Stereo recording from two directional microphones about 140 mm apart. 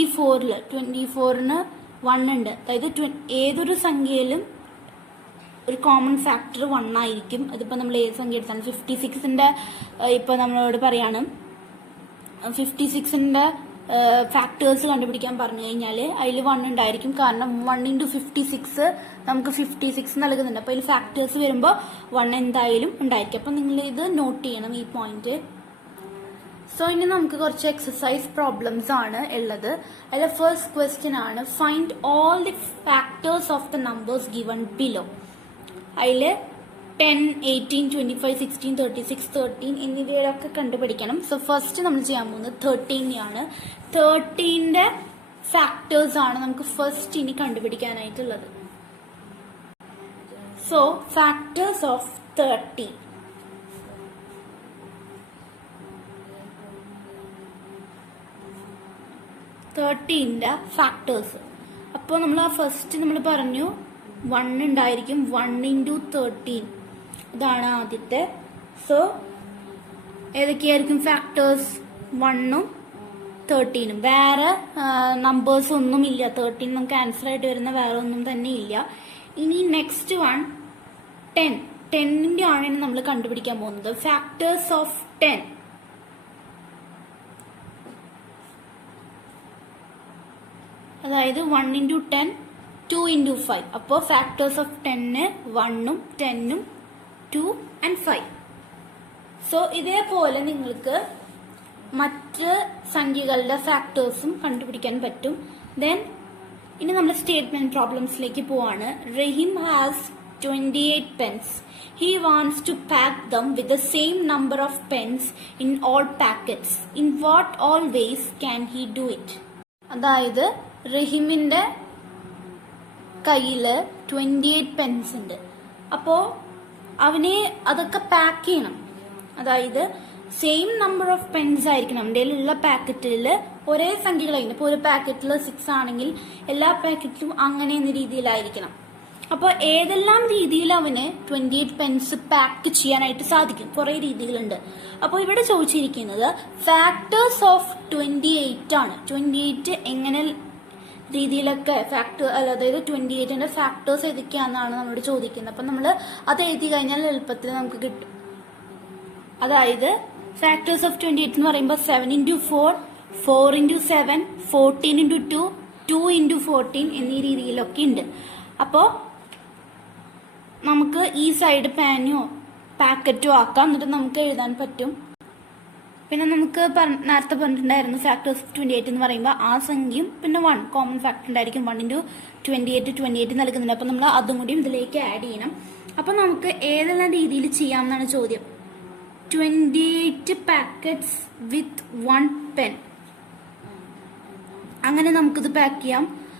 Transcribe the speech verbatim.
ഫോറിൽ twenty ഫോറിന് one ഉണ്ട്. അതായത് ഏതൊരു സംഖ്യയിലും ഒരു കോമൺ ഫാക്ടർ വൺ ആയിരിക്കും. അതിപ്പോൾ നമ്മൾ ഏത് സംഖ്യ എടുത്താലും ഫിഫ്റ്റി സിക്സിന്റെ ഇപ്പൊ നമ്മളോട് പറയാണ് ഫിഫ്റ്റി സിക്സിന്റെ ഫാക്ടേഴ്സ് കണ്ടുപിടിക്കാൻ പറഞ്ഞു കഴിഞ്ഞാൽ അതിൽ വൺ ഉണ്ടായിരിക്കും. കാരണം വൺ ഇൻറ്റു ഫിഫ്റ്റി സിക്സ് നമുക്ക് ഫിഫ്റ്റി സിക്സ് നൽകുന്നുണ്ട്. അപ്പൊ അതിൽ ഫാക്ടേഴ്സ് വരുമ്പോൾ വൺ എന്തായാലും ഉണ്ടായിരിക്കും. അപ്പൊ നിങ്ങൾ ഇത് നോട്ട് ചെയ്യണം ഈ പോയിന്റ്. സോ ഇനി നമുക്ക് കുറച്ച് എക്സസൈസ് പ്രോബ്ലംസ് ആണ് ഉള്ളത്. അതിൽ ഫസ്റ്റ് ക്വസ്റ്റ്യൻ ആണ് find all the factors of the numbers given below. അതിൽ ten, eighteen, twenty five, sixteen, thirty six, thirteen എന്നിവയൊക്കെ കണ്ടുപിടിക്കണം. സോ ഫസ്റ്റ് നമ്മൾ ചെയ്യാൻ പോകുന്നത് തേർട്ടീനെയാണ്. തേർട്ടീന്റെ ഫാക്ടേഴ്സ് ആണ് നമുക്ക് ഫസ്റ്റ് ഇനി കണ്ടുപിടിക്കാനായിട്ടുള്ളത്. So factors of thirty. തേർട്ടീന്റെ factors. അപ്പോൾ നമ്മൾ ആ ഫസ്റ്റ് നമ്മൾ പറഞ്ഞു വൺ ഉണ്ടായിരിക്കും. വൺ ഇൻറ്റു തേർട്ടീൻ ഇതാണ് ആദ്യത്തെ. So ഏതൊക്കെയായിരിക്കും factors? വണ്ണും തേർട്ടീനും. വേറെ നമ്പേഴ്സ് ഒന്നും ഇല്ല. തേർട്ടീൻ നമുക്ക് ആൻസർ ആയിട്ട് വരുന്ന വേറെ ഒന്നും തന്നെ ഇല്ല. ഇനി നെക്സ്റ്റ് വൺ ടെൻ. ടെന്നിന്റെ ആണ് ഇനി നമ്മൾ കണ്ടുപിടിക്കാൻ പോകുന്നത്. Factors of ten. അതായത് one into ten, two into five. അപ്പോൾ ഫാക്ടേഴ്സ് ഓഫ് ടെന്ന് വണ്ണും ടെന്നും ടു ആൻഡ് ഫൈവ്. സോ ഇതേപോലെ നിങ്ങൾക്ക് മറ്റ് സംഖ്യകളുടെ ഫാക്ടേഴ്സും കണ്ടുപിടിക്കാൻ പറ്റും. ദെൻ ഇനി നമ്മൾ സ്റ്റേറ്റ്മെന്റ് പ്രോബ്ലംസിലേക്ക് പോവാണ്. റഹീം has twenty eight Pence. He wants to pack them with the same number of pens in all packets. In what all ways can he do it? അതായത് റഹീമിന്റെ കയ്യില് ട്വന്റി എയ്റ്റ് പെൻസ് ഉണ്ട്. അപ്പോ അവനെ അതൊക്കെ pack ചെയ്യണം. അതായത് same number of Pence ആയിരിക്കണം അവന്റെ ഉള്ള പാക്കറ്റില്. ഒരേ സംഖ്യകളായിരിക്കും. ഇപ്പൊ ഒരു പാക്കറ്റിൽ സിക്സ് ആണെങ്കിൽ എല്ലാ പാക്കറ്റിലും അങ്ങനെ എന്ന രീതിയിലായിരിക്കണം. അപ്പൊ ഏതെല്ലാം രീതിയിൽ അവന് ട്വന്റി എയ്റ്റ് പെൻസ് പാക്ക് ചെയ്യാനായിട്ട് സാധിക്കും? കുറെ രീതികളുണ്ട്. അപ്പൊ ഇവിടെ ചോദിച്ചിരിക്കുന്നത് ഫാക്ടേഴ്സ് ഓഫ് ട്വന്റി എയ്റ്റ് ആണ്. ട്വന്റി എയ്റ്റ് എങ്ങനെ രീതിയിലൊക്കെ ഫാക്ടർ അതായത് ട്വന്റി എയ്റ്റിന്റെ ഫാക്ടേഴ്സ് ഏതൊക്കെയാണെന്നാണ് നമ്മളോട് ചോദിക്കുന്നത്. അപ്പൊ നമ്മൾ അത് എഴുതി കഴിഞ്ഞാൽ എളുപ്പത്തിൽ നമുക്ക് കിട്ടും. അതായത് ഫാക്ടേഴ്സ് ഓഫ് ട്വന്റി എയ്റ്റ് എന്ന് പറയുമ്പോൾ seven into four, four into seven, fourteen into two, two into fourteen എന്നീ രീതിയിലൊക്കെ ഉണ്ട്. അപ്പോ നമുക്ക് ഈ സൈഡ് പാനോ പാക്കറ്റോ ആക്കാം. എന്നിട്ട് നമുക്ക് എഴുതാൻ പറ്റും. പിന്നെ നമുക്ക് നേരത്തെ പറഞ്ഞിട്ടുണ്ടായിരുന്നു ഫാക്ടേഴ്സ് ഓഫ് ട്വന്റി എയ്റ്റ് എന്ന് പറയുമ്പോൾ ആ സംഖ്യയും പിന്നെ വൺ കോമൺ ഫാക്ടർ ഉണ്ടായിരിക്കും. One into twenty eight twenty eight നൽകുന്നുണ്ട്. അപ്പൊ നമ്മൾ അതും കൂടി ഇതിലേക്ക് ആഡ് ചെയ്യണം. അപ്പൊ നമുക്ക് ഏതെല്ലാം രീതിയിൽ ചെയ്യാമെന്നാണ് ചോദ്യം. Twenty eight packets with one pen. അങ്ങനെ നമുക്കിത് പാക്ക് ചെയ്യാം.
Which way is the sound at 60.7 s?
45° right (ahead or behind).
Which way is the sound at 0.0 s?
40° right (ahead or behind).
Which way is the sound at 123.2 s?
30° right (ahead or behind).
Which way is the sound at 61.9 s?
60° right (ahead or behind).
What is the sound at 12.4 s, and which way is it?
A woman's voice, 40° right (ahead or behind).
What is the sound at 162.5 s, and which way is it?
A woman's voice, 55° right (ahead or behind).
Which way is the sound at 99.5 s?
50° right (ahead or behind).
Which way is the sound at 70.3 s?
65° right (ahead or behind).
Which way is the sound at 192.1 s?
90° right.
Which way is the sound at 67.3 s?
55° right (ahead or behind).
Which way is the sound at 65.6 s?
60° right (ahead or behind).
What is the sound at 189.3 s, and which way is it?
A woman's voice, 90° right.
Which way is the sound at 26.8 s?
25° right (ahead or behind).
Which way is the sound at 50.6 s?
45° right (ahead or behind).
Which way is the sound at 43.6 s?
50° right (ahead or behind).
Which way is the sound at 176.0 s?
60° right (ahead or behind).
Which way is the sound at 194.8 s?
90° right.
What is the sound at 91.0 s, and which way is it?
A woman's voice, 45° right (ahead or behind).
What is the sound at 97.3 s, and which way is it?
A woman's voice, 65° right (ahead or behind).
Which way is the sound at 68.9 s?
40° right (ahead or behind).